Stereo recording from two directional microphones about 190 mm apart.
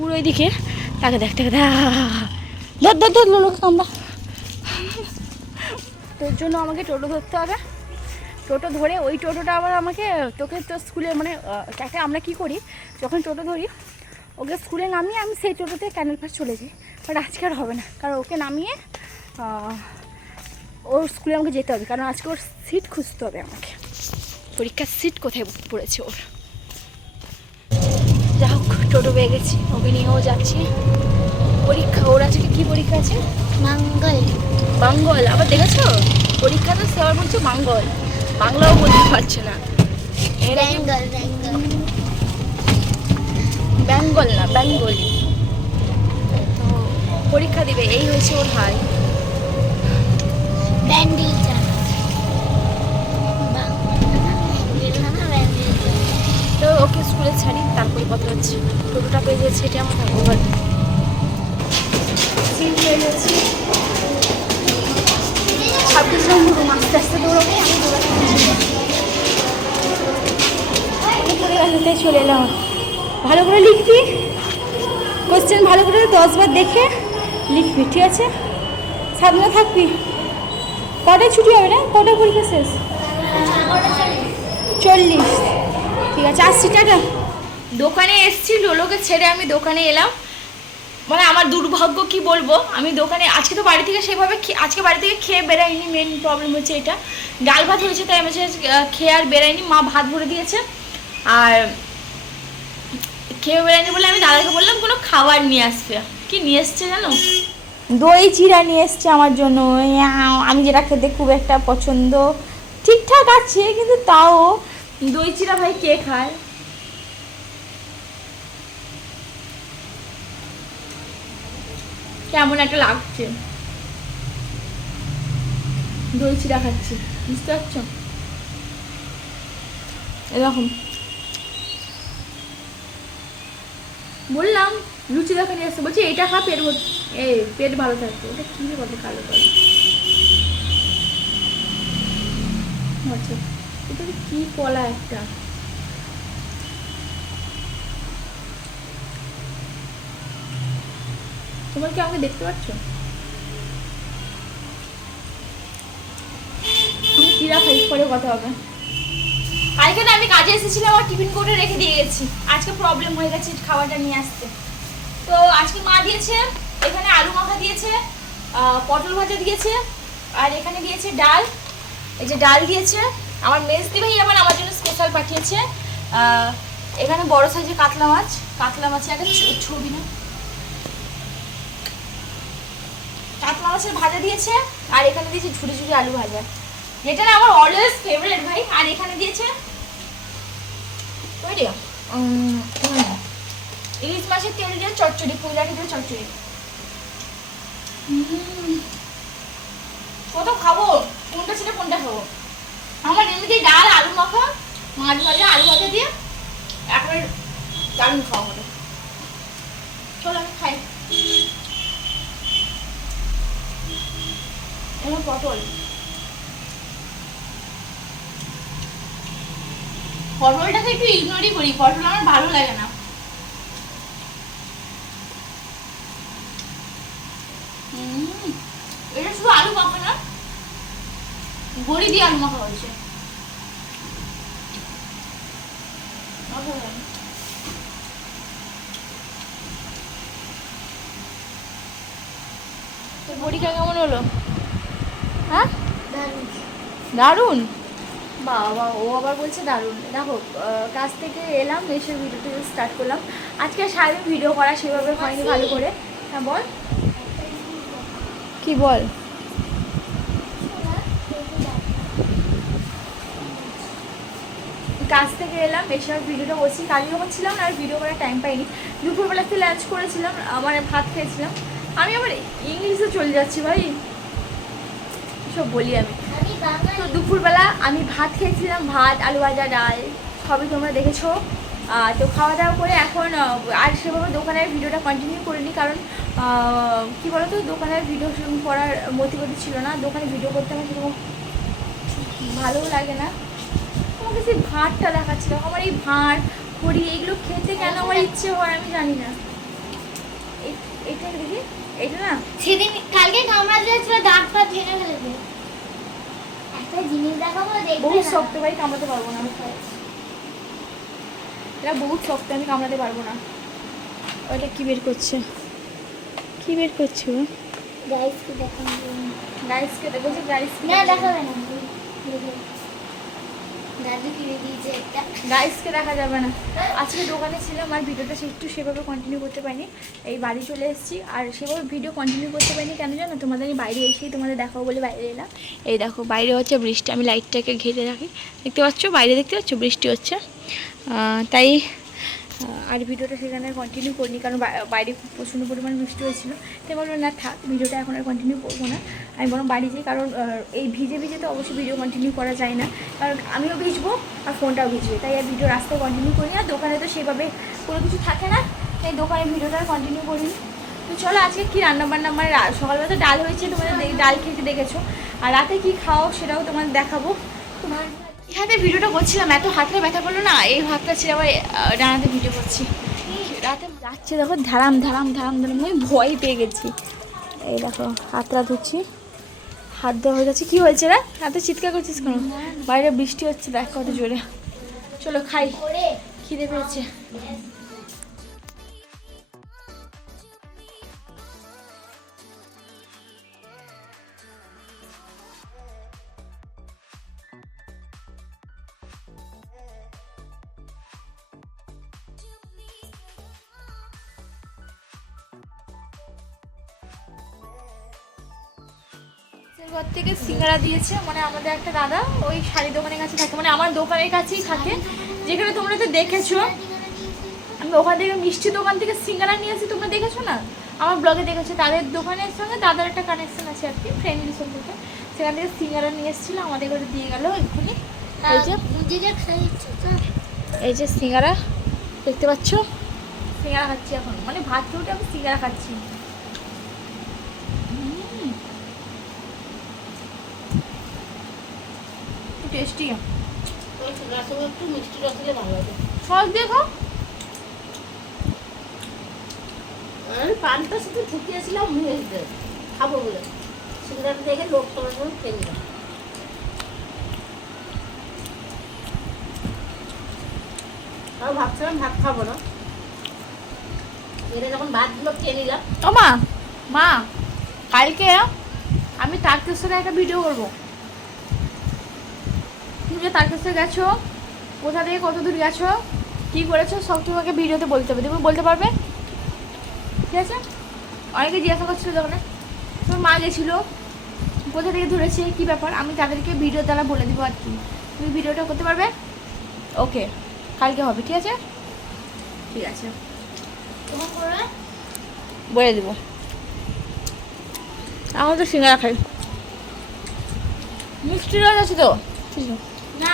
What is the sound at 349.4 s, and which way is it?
A woman's voice, 10° right (ahead or behind).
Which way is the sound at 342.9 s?
40° right (ahead or behind).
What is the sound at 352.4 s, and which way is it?
A woman's voice, 10° right (ahead or behind).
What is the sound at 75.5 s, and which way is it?
A woman's voice, 45° right (ahead or behind).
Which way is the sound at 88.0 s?
Centre (ahead or behind).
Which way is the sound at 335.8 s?
5° left (ahead or behind).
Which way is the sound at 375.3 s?
Centre (ahead or behind).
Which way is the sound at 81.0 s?
40° right (ahead or behind).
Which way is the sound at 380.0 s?
Centre (ahead or behind).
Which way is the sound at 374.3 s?
15° left (ahead or behind).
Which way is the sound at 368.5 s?
Centre (ahead or behind).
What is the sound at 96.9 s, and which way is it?
A woman's voice, centre (ahead or behind).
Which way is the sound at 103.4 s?
5° right (ahead or behind).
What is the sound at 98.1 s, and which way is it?
A woman's voice, centre (ahead or behind).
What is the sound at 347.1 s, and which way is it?
Speech, 5° right (ahead or behind).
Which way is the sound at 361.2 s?
5° right (ahead or behind).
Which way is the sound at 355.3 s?
10° right (ahead or behind).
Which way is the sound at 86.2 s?
45° right (ahead or behind).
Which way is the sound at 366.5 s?
5° right (ahead or behind).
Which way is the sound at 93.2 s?
5° right (ahead or behind).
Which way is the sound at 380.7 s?
10° left (ahead or behind).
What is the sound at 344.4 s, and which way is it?
A woman's voice, 5° right (ahead or behind).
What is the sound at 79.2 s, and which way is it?
A woman's voice, 45° right (ahead or behind).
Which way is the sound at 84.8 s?
40° right (ahead or behind).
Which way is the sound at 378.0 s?
15° right (ahead or behind).